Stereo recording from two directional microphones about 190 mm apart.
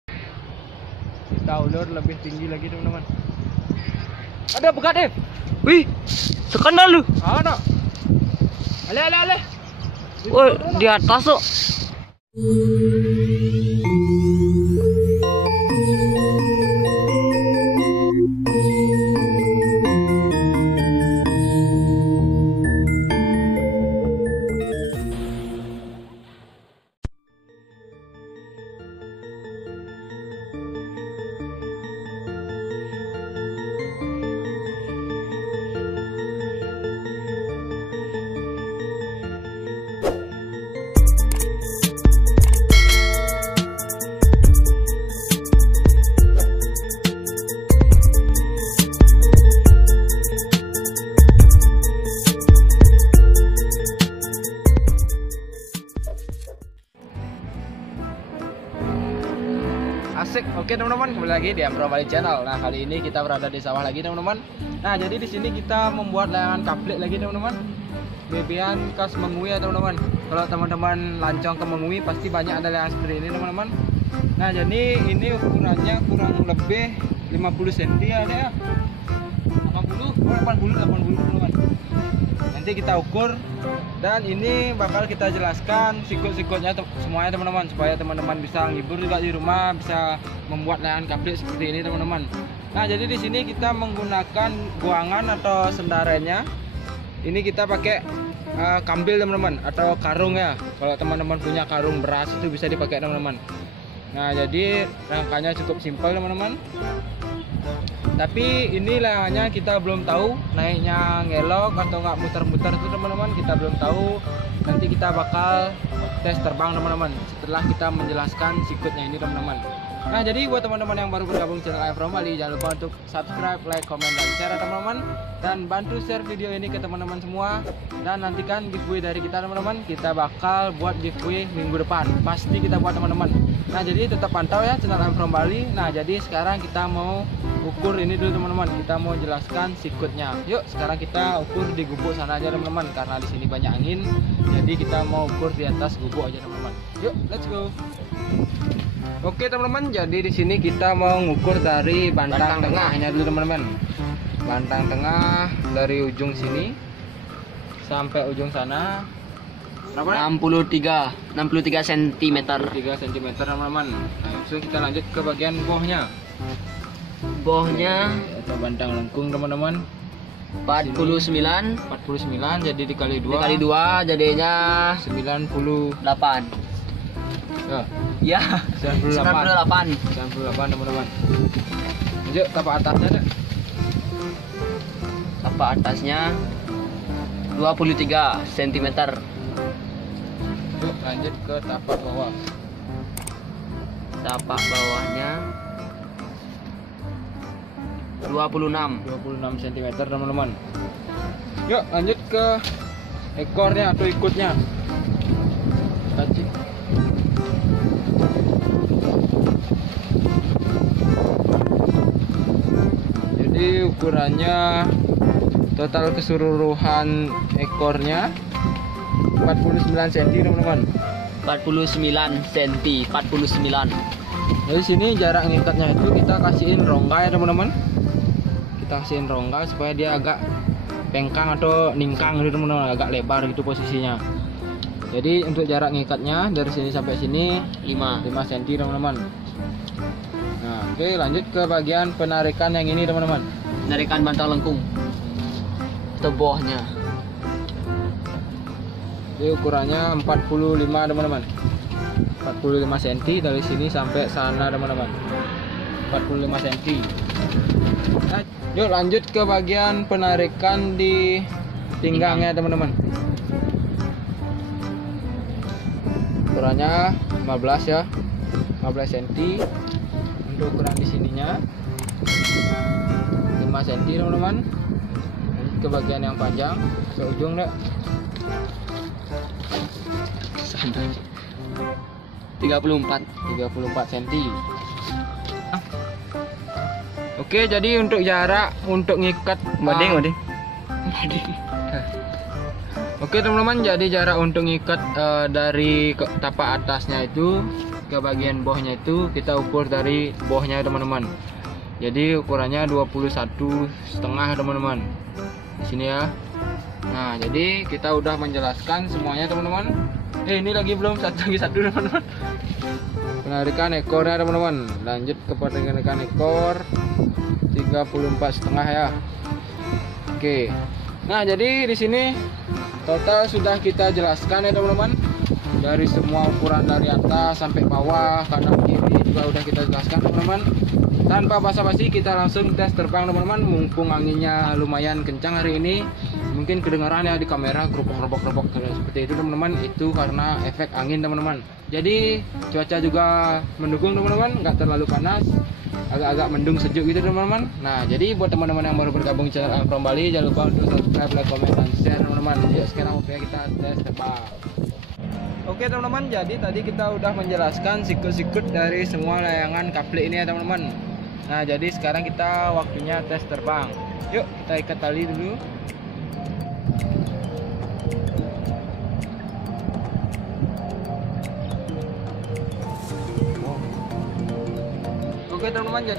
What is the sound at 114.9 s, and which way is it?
Speech, 20° right (ahead or behind).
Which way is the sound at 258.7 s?
25° left (ahead or behind).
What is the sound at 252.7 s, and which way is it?
Speech, 20° left (ahead or behind).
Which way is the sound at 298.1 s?
35° left (ahead or behind).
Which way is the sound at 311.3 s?
25° left (ahead or behind).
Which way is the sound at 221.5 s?
30° right (ahead or behind).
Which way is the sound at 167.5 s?
15° right (ahead or behind).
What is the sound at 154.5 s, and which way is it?
Speech, 35° left (ahead or behind).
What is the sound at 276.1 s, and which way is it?
Speech, 20° left (ahead or behind).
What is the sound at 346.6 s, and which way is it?
Speech, 45° left (ahead or behind).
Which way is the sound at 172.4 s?
35° left (ahead or behind).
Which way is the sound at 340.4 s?
45° left (ahead or behind).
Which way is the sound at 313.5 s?
Centre (ahead or behind).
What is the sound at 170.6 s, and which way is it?
Speech, 20° right (ahead or behind).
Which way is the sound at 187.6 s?
5° right (ahead or behind).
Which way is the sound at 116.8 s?
20° right (ahead or behind).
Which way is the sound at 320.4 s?
5° left (ahead or behind).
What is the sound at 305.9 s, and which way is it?
Speech, centre (ahead or behind).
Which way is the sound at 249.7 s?
25° left (ahead or behind).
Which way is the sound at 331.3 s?
35° left (ahead or behind).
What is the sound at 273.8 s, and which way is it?
Speech, 20° left (ahead or behind).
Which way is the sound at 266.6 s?
20° left (ahead or behind).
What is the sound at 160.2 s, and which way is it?
Speech, 15° left (ahead or behind).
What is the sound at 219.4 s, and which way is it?
Speech, 15° left (ahead or behind).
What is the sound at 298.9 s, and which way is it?
Speech, 20° left (ahead or behind).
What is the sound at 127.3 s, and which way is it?
Speech, 15° right (ahead or behind).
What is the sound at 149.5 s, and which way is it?
Speech, 25° left (ahead or behind).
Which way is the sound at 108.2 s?
60° right (ahead or behind).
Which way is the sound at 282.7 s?
50° right (ahead or behind).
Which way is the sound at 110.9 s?
20° right (ahead or behind).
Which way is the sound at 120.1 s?
30° right (ahead or behind).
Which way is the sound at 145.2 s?
20° right (ahead or behind).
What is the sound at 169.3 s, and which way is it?
Speech, 25° left (ahead or behind).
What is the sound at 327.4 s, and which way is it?
Speech, 35° left (ahead or behind).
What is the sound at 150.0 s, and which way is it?
Speech, 40° left (ahead or behind).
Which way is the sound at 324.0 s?
40° left (ahead or behind).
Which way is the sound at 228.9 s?
30° left (ahead or behind).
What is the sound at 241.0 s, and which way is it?
Speech, 25° left (ahead or behind).